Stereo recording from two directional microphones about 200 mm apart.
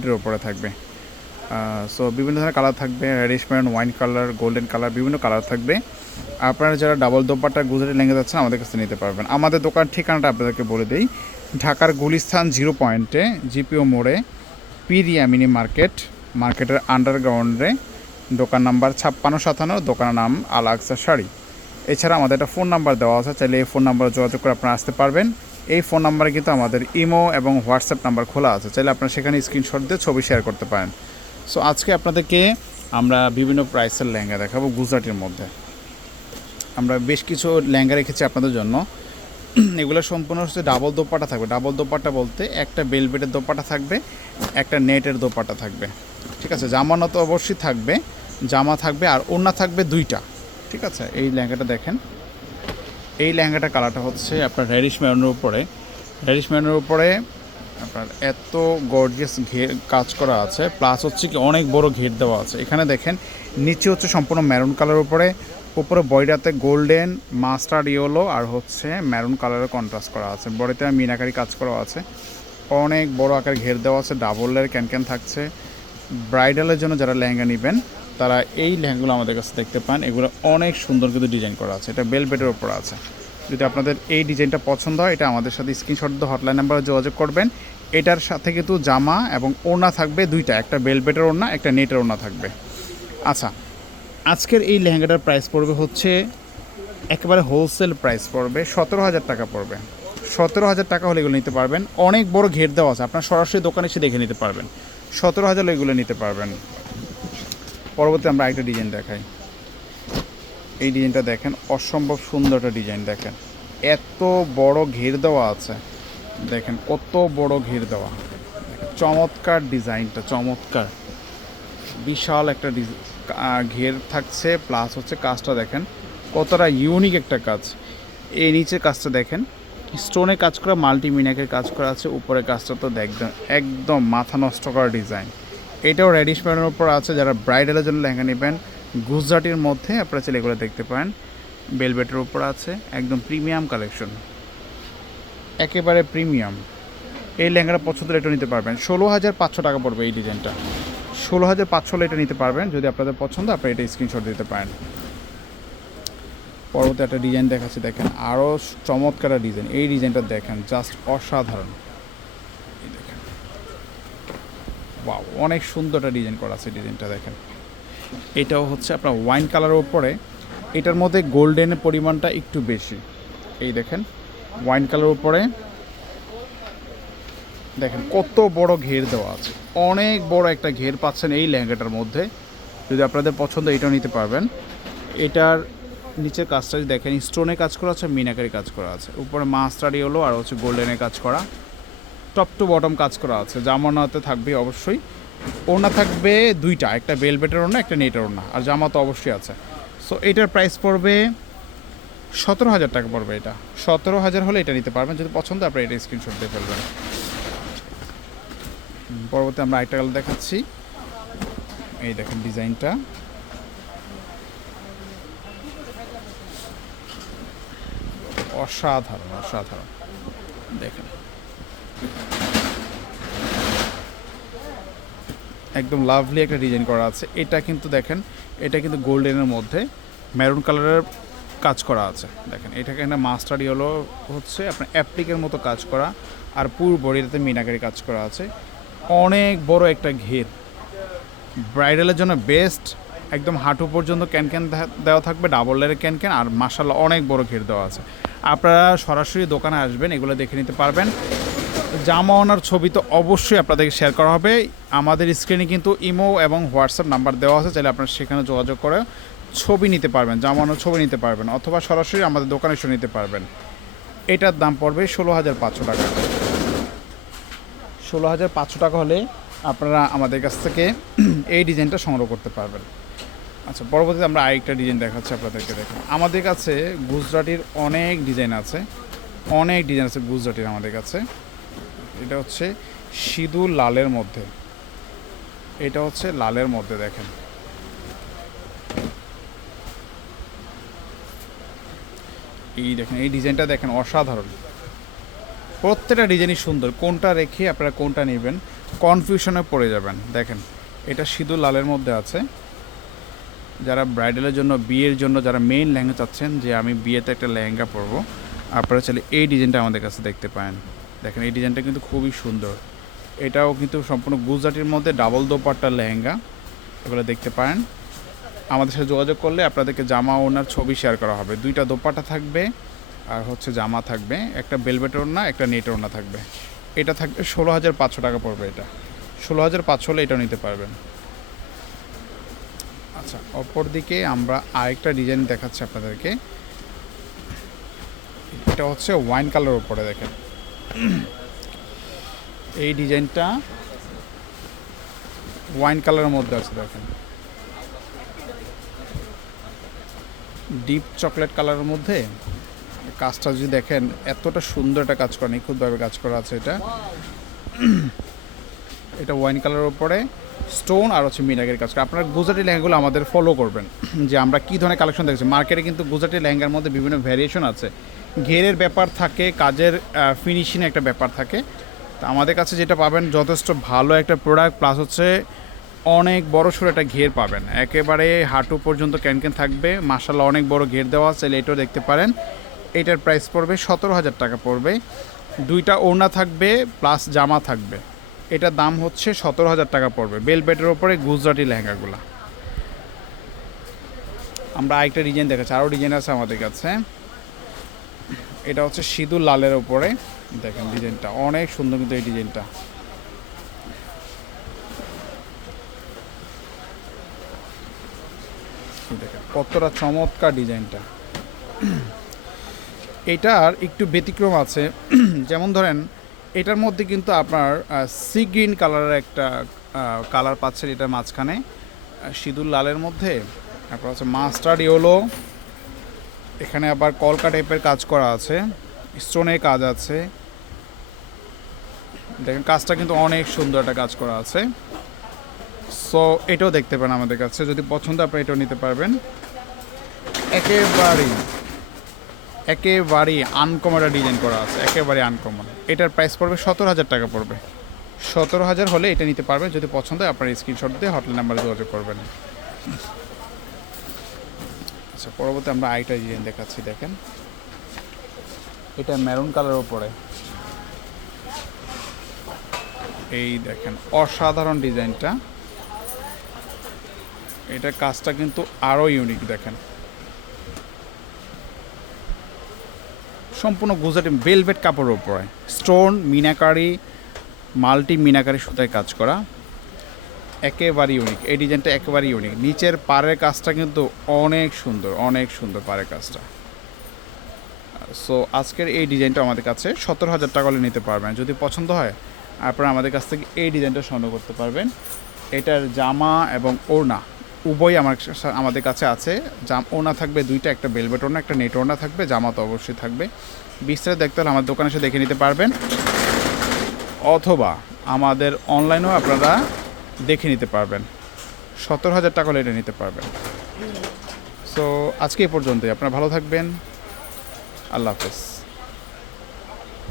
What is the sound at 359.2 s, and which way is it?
Speech, 15° left (ahead or behind).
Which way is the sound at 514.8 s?
15° left (ahead or behind).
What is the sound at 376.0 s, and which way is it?
Speech, 25° left (ahead or behind).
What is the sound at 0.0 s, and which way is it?
Speech, 10° left (ahead or behind).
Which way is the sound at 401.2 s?
20° left (ahead or behind).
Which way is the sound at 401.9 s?
20° left (ahead or behind).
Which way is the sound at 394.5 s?
20° left (ahead or behind).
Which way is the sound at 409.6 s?
15° left (ahead or behind).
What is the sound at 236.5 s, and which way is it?
Speech, 25° left (ahead or behind).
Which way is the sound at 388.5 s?
15° left (ahead or behind).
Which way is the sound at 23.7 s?
10° left (ahead or behind).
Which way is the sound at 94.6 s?
45° left (ahead or behind).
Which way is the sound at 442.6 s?
25° left (ahead or behind).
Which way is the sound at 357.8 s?
15° left (ahead or behind).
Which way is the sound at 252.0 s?
20° left (ahead or behind).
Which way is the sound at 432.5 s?
20° left (ahead or behind).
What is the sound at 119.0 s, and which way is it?
Speech, 20° left (ahead or behind).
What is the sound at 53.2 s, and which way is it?
Speech, 15° left (ahead or behind).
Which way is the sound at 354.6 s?
30° left (ahead or behind).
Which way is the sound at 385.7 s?
15° left (ahead or behind).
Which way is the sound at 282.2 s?
20° left (ahead or behind).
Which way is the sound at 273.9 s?
20° left (ahead or behind).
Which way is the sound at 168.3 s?
40° left (ahead or behind).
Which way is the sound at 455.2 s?
20° left (ahead or behind).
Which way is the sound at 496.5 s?
25° left (ahead or behind).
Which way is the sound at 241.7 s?
25° left (ahead or behind).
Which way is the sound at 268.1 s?
5° left (ahead or behind).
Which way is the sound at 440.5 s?
15° left (ahead or behind).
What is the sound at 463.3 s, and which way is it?
Speech, 25° left (ahead or behind).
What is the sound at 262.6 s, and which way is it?
A man's voice, 30° left (ahead or behind).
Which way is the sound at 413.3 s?
25° left (ahead or behind).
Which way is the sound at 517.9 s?
15° left (ahead or behind).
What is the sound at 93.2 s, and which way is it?
Speech, 20° left (ahead or behind).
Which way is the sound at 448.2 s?
15° left (ahead or behind).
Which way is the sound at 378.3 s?
15° left (ahead or behind).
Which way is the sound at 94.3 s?
40° left (ahead or behind).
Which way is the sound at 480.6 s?
20° left (ahead or behind).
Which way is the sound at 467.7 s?
25° left (ahead or behind).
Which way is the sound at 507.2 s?
30° left (ahead or behind).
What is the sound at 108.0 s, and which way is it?
Speech, 10° left (ahead or behind).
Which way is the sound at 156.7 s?
25° left (ahead or behind).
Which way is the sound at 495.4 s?
35° left (ahead or behind).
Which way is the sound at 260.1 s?
35° left (ahead or behind).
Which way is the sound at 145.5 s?
25° left (ahead or behind).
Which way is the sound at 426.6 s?
25° left (ahead or behind).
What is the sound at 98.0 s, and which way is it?
Speech, 15° left (ahead or behind).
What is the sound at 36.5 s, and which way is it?
Speech, 15° left (ahead or behind).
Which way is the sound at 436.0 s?
30° left (ahead or behind).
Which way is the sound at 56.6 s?
15° left (ahead or behind).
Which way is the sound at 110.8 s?
15° left (ahead or behind).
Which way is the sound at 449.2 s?
15° left (ahead or behind).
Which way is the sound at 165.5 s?
15° left (ahead or behind).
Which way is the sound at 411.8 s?
20° left (ahead or behind).